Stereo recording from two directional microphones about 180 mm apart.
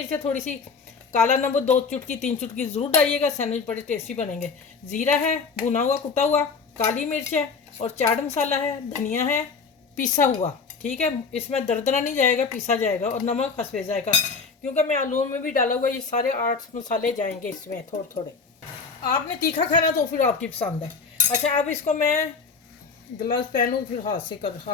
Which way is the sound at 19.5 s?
45° left (ahead or behind).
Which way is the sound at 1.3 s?
40° left (ahead or behind).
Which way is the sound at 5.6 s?
35° left (ahead or behind).